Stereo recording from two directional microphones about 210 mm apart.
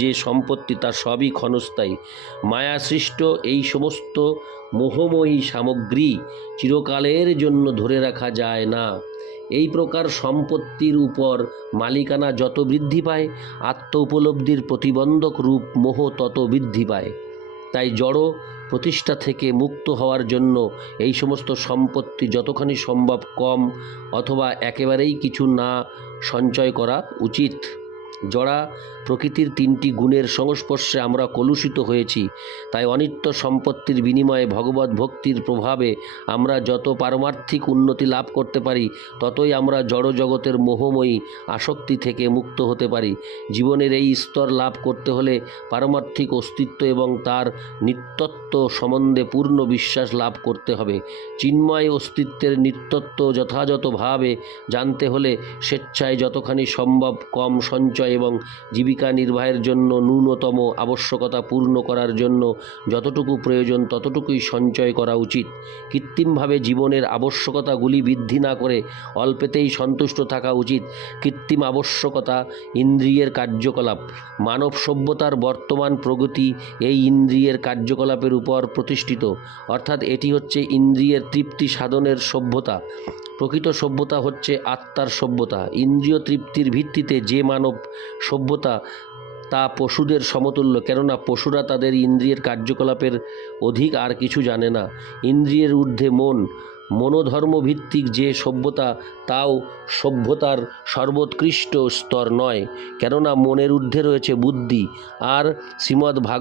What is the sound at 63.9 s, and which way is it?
Speech, 55° right (ahead or behind).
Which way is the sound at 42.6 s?
55° right (ahead or behind).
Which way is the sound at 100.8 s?
55° right (ahead or behind).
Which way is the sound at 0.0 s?
55° right (ahead or behind).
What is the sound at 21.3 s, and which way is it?
Speech, 50° right (ahead or behind).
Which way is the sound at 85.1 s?
50° right (ahead or behind).